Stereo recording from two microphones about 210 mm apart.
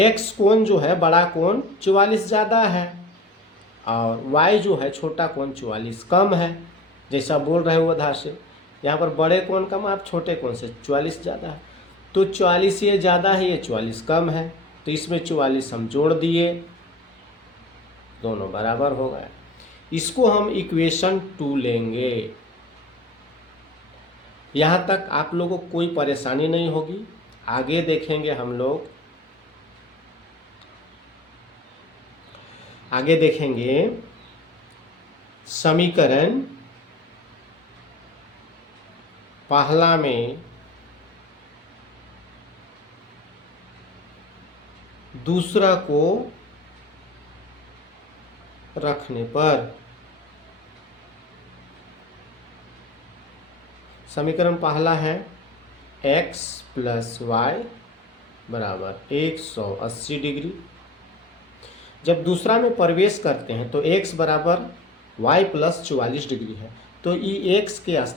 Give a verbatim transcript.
X कोण जो है बड़ा कोण चौवालीस ज़्यादा है और वाई जो है छोटा कोण चौवालीस कम है, जैसा बोल रहे हो उधर से। यहाँ पर बड़े कोण का माप छोटे कोण से चौवालीस ज़्यादा है, तो चौवालीस ये ज़्यादा है, ये चौवालीस कम है, तो इसमें चौवालीस हम जोड़ दिए, दोनों बराबर हो गए। इसको हम इक्वेशन टू लेंगे। यहाँ तक आप लोगों को कोई परेशानी नहीं होगी। आगे देखेंगे हम लोग, आगे देखेंगे समीकरण पहला में दूसरा को रखने पर, समीकरण पहला है x प्लस वाई बराबर एक सौ अस्सी डिग्री। जब दूसरा में प्रवेश करते हैं तो x बराबर y प्लस चौवालीस डिग्री है, तो ये x के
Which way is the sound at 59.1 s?
30° left (ahead or behind).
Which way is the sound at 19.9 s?
35° left (ahead or behind).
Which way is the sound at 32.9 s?
30° left (ahead or behind).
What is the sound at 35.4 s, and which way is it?
A man's voice, 35° left (ahead or behind).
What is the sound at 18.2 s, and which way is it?
Speech, 30° left (ahead or behind).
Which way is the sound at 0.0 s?
30° left (ahead or behind).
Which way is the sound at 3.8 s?
30° left (ahead or behind).